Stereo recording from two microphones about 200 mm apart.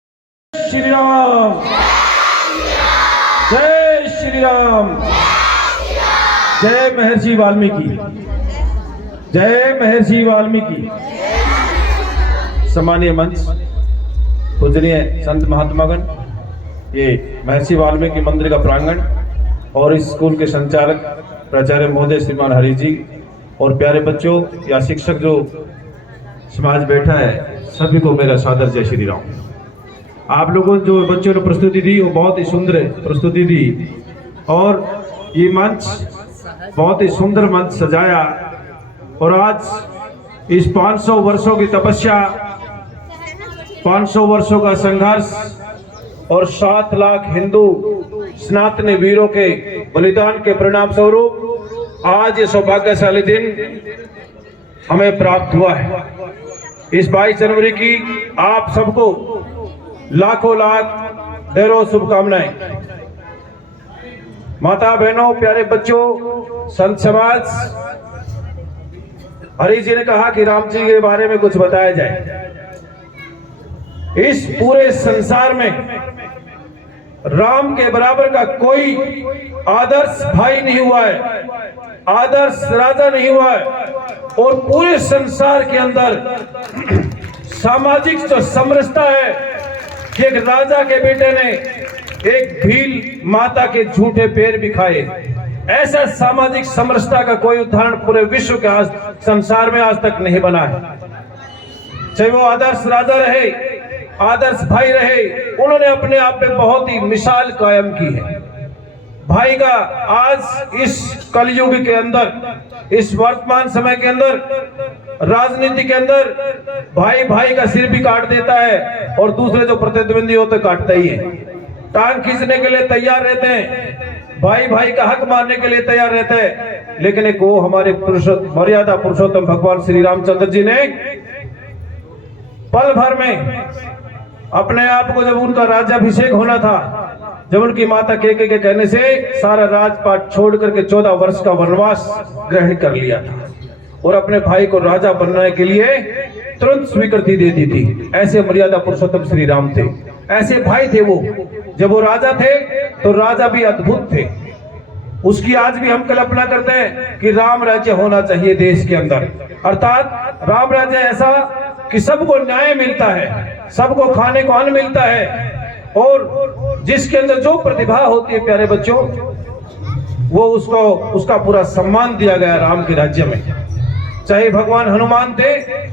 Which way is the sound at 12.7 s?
25° left (ahead or behind).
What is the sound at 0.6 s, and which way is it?
A man's voice, 25° left (ahead or behind).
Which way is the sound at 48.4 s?
20° left (ahead or behind).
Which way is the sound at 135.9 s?
20° left (ahead or behind).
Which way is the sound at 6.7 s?
20° left (ahead or behind).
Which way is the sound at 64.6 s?
20° left (ahead or behind).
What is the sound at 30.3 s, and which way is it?
A man's voice, 25° left (ahead or behind).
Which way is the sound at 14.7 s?
20° left (ahead or behind).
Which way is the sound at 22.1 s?
25° left (ahead or behind).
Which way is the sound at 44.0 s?
30° left (ahead or behind).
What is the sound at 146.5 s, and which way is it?
A man's voice, 20° left (ahead or behind).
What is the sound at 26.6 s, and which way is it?
Speech, 25° left (ahead or behind).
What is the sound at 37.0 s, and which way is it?
A man's voice, 30° left (ahead or behind).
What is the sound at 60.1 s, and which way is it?
A man's voice, 20° left (ahead or behind).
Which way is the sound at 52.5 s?
10° left (ahead or behind).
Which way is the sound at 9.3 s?
20° left (ahead or behind).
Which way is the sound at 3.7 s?
20° left (ahead or behind).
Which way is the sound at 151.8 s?
20° left (ahead or behind).